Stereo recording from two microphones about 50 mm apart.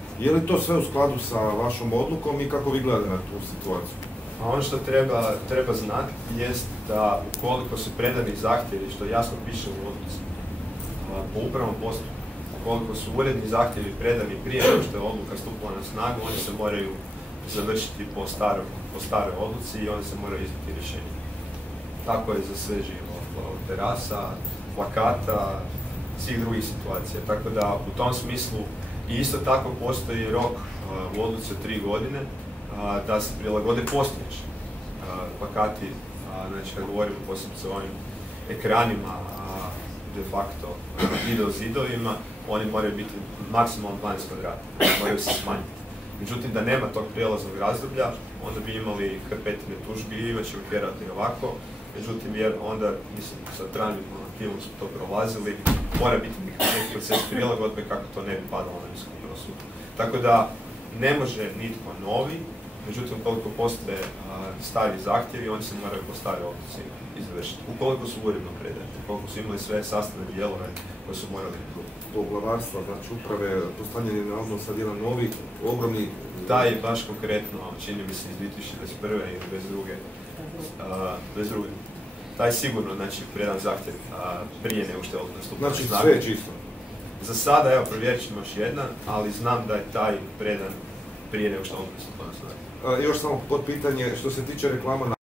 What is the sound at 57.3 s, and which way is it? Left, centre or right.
Speech, right.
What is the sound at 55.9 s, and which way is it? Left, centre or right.
Speech, right.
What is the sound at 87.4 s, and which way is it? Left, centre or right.
Speech, centre.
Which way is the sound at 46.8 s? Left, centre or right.
Centre.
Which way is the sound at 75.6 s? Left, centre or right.
Left.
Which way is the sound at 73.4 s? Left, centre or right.
Left.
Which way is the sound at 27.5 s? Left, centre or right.
Centre.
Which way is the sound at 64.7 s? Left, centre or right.
Centre.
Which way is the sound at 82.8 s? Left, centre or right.
Centre.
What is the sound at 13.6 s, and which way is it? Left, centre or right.
Speech, centre.